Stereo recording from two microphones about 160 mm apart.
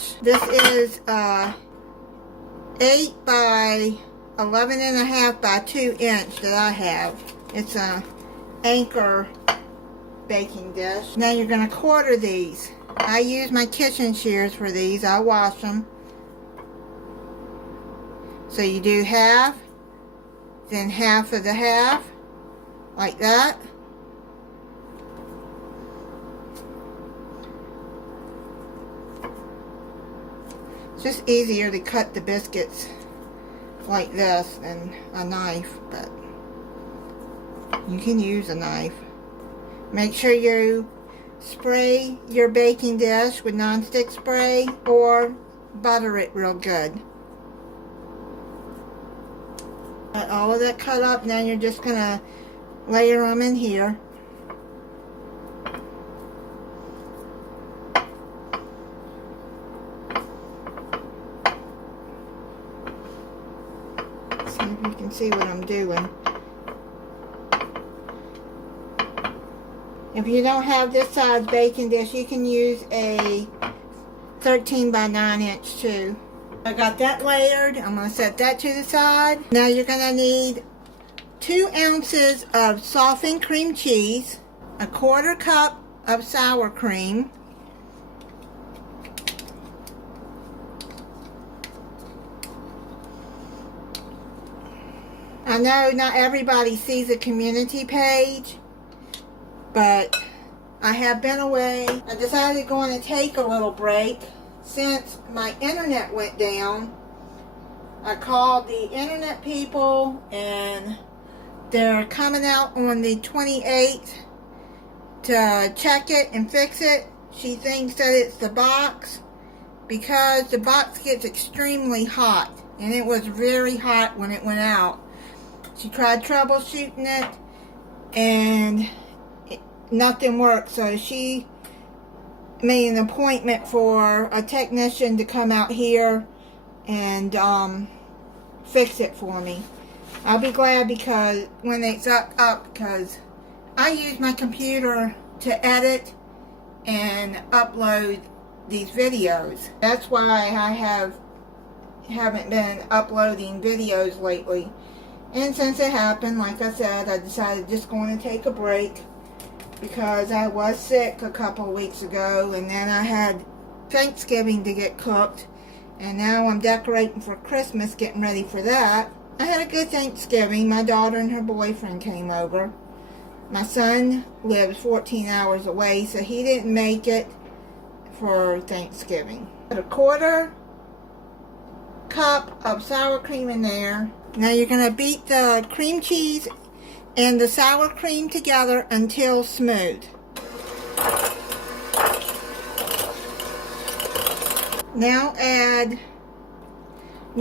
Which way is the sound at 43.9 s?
60° right (ahead or behind).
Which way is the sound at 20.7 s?
70° right (ahead or behind).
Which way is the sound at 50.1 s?
50° right (ahead or behind).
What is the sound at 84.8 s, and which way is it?
A woman's voice, 70° right (ahead or behind).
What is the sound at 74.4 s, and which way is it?
Speech, 65° right (ahead or behind).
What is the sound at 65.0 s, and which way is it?
Speech, 55° right (ahead or behind).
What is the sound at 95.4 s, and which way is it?
A woman's voice, 60° right (ahead or behind).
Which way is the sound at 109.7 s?
35° right (ahead or behind).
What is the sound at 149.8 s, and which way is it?
A woman's voice, 35° right (ahead or behind).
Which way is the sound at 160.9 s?
35° right (ahead or behind).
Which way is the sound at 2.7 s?
70° right (ahead or behind).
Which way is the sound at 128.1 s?
55° right (ahead or behind).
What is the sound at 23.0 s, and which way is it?
Speech, 70° right (ahead or behind).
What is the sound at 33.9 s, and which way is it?
Speech, 65° right (ahead or behind).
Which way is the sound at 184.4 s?
65° right (ahead or behind).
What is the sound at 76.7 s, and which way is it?
Speech, 40° right (ahead or behind).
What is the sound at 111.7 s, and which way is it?
Speech, 65° right (ahead or behind).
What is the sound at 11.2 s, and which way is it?
Speech, 70° right (ahead or behind).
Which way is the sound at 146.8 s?
80° right.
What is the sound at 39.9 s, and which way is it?
Speech, 65° right (ahead or behind).